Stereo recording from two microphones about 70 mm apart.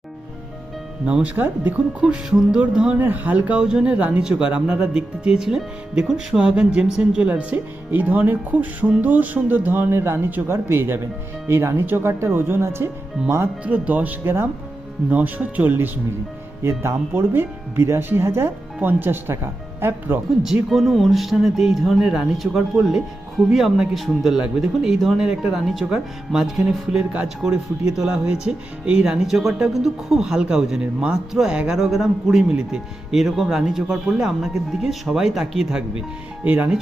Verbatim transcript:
নমস্কার, দেখুন খুব সুন্দর ধরনের হালকা ওজনের রানী চোকার আপনারা দেখতে চেয়েছিলেন। দেখুন সোহাগান জেমস এন্ড জুয়েলার্সে এই ধরনের খুব সুন্দর সুন্দর ধরনের রানী চোকার পেয়ে যাবেন। এই রানী চোকারটার ওজন আছে মাত্র দশ গ্রাম নশো চল্লিশ মিলি। এর দাম পড়বে বিরাশি হাজার পঞ্চাশ টাকা অ্যাপ্রক্স। যে কোনো অনুষ্ঠানেতে এই ধরনের রানী চোকার পরলে খুবই আপনাকে সুন্দর লাগবে। দেখুন এই ধরনের একটা রানী চোকার মাঝখানে ফুলের কাজ করে ফুটিয়ে তোলা হয়েছে। এই রানী চোকারটাও কিন্তু খুব হালকা ওজনের, মাত্র এগারো গ্রাম কুড়ি মিলিতে। এইরকম রানী চোকার পরলে আপনাকে দিকে সবাই তাকিয়ে থাকবে। এই রানী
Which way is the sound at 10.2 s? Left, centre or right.
Right.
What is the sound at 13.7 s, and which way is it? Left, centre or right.
Speech, right.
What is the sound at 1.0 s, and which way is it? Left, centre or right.
Speech, centre.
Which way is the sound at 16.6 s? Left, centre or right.
Right.